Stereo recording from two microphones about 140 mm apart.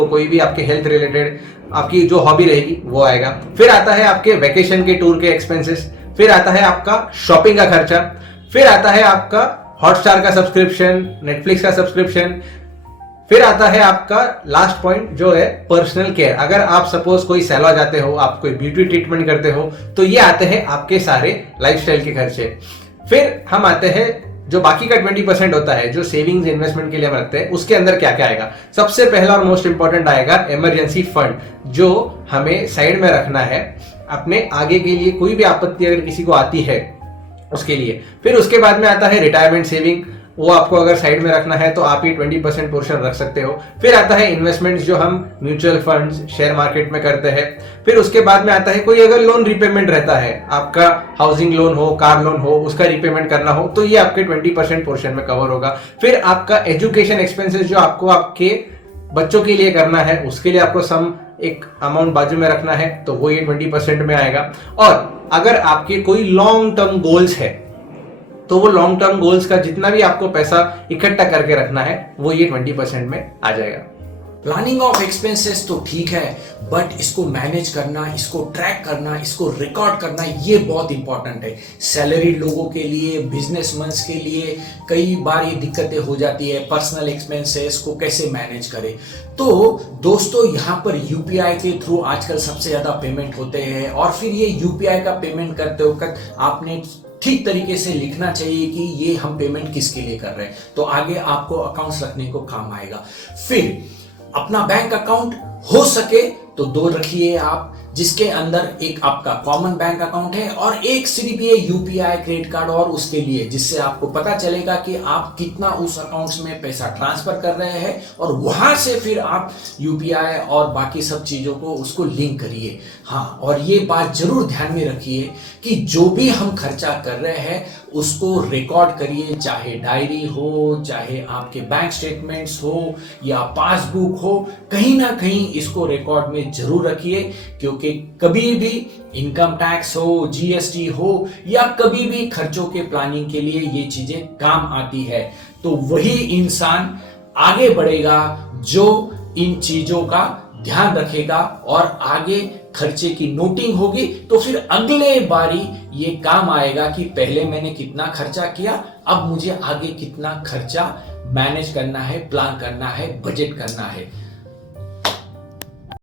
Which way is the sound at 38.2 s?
30° right (ahead or behind).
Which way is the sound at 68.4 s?
30° right (ahead or behind).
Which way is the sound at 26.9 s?
30° right (ahead or behind).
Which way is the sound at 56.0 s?
35° right (ahead or behind).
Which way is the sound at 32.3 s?
30° right (ahead or behind).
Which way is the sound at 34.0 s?
30° right (ahead or behind).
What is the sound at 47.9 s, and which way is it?
Speech, 30° right (ahead or behind).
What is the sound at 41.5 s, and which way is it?
Speech, 35° right (ahead or behind).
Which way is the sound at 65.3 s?
30° right (ahead or behind).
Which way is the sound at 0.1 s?
30° right (ahead or behind).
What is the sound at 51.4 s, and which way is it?
Speech, 30° right (ahead or behind).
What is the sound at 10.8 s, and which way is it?
A man's voice, 30° right (ahead or behind).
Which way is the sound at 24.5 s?
30° right (ahead or behind).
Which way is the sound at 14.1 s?
30° right (ahead or behind).